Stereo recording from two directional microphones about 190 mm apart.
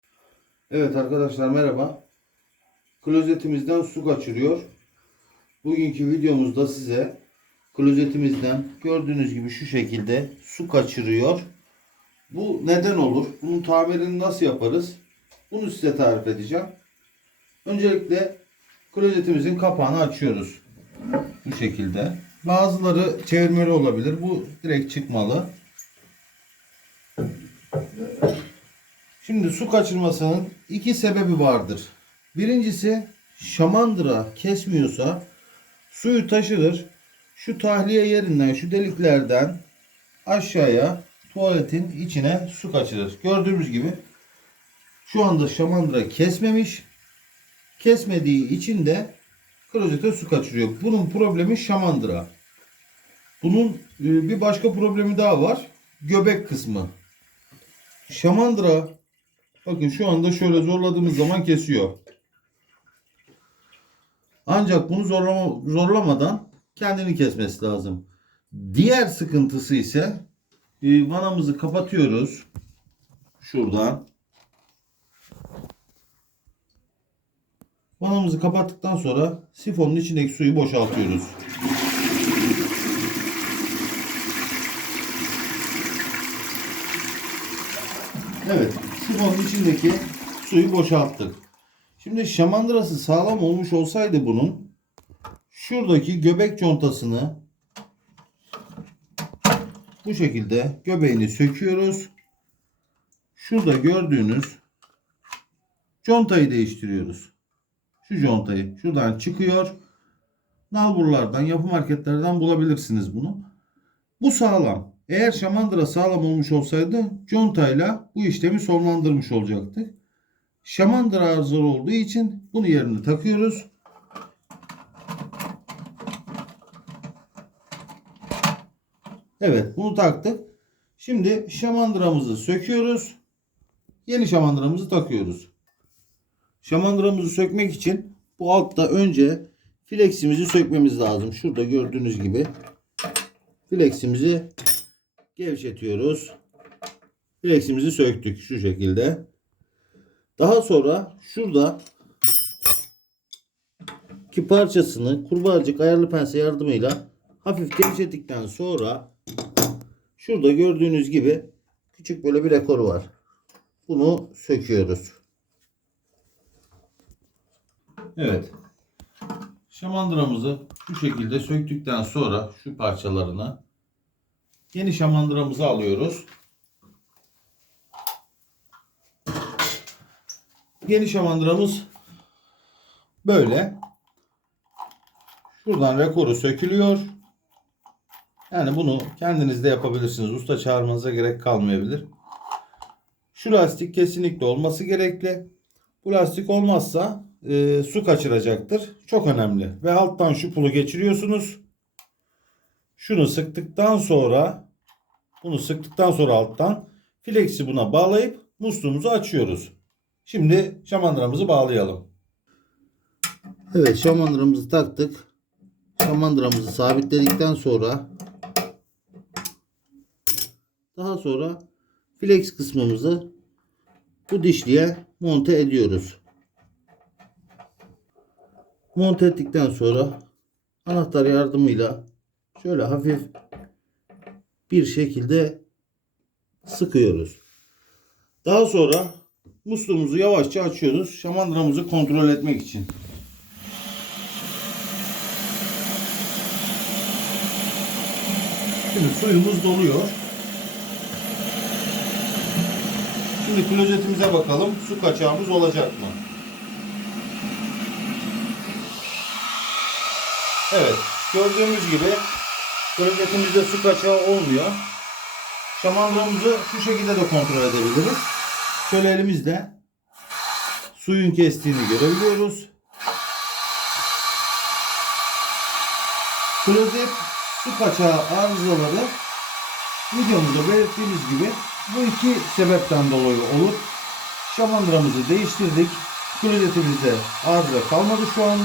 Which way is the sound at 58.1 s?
45° right (ahead or behind).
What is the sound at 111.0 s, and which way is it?
Speech, 60° right (ahead or behind).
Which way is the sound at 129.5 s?
40° right (ahead or behind).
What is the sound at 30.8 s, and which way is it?
Speech, 55° right (ahead or behind).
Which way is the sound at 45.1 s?
45° right (ahead or behind).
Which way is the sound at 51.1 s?
55° right (ahead or behind).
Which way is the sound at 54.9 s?
50° right (ahead or behind).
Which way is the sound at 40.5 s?
50° right (ahead or behind).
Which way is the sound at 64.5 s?
50° right (ahead or behind).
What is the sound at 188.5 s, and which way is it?
Speech, 35° right (ahead or behind).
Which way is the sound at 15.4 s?
60° right (ahead or behind).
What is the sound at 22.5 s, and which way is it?
Speech, 55° right (ahead or behind).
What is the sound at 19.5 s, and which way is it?
A man's voice, 60° right (ahead or behind).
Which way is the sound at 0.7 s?
55° right (ahead or behind).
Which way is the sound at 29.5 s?
40° right (ahead or behind).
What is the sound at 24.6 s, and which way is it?
Speech, 60° right (ahead or behind).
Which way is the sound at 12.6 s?
40° right (ahead or behind).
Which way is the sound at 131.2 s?
55° right (ahead or behind).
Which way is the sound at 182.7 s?
30° right (ahead or behind).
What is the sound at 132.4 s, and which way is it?
Speech, 35° right (ahead or behind).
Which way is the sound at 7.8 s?
55° right (ahead or behind).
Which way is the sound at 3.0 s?
60° right (ahead or behind).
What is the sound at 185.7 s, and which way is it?
Speech, 30° right (ahead or behind).